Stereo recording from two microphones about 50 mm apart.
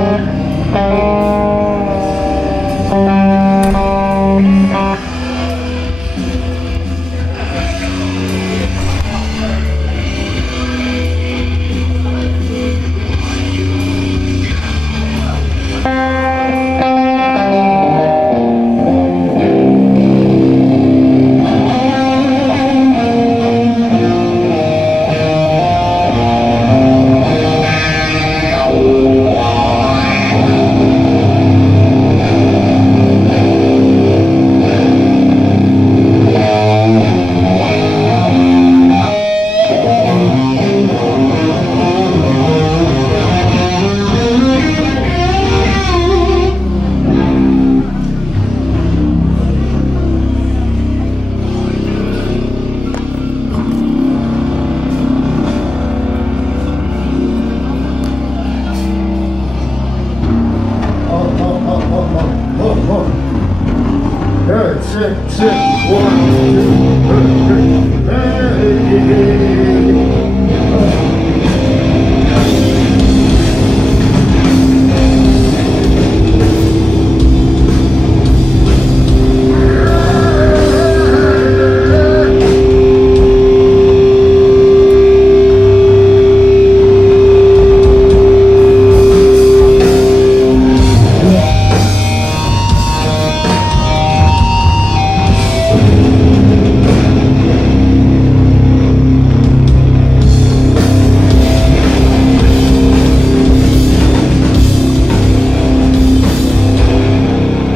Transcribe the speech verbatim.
Six, six, one, two, three, hey.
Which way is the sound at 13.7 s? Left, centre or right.
Centre.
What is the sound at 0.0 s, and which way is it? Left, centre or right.
Music, centre.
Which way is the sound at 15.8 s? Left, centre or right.
Centre.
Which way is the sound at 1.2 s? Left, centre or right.
Centre.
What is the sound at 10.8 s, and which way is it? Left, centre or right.
Music, centre.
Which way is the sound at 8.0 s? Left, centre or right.
Centre.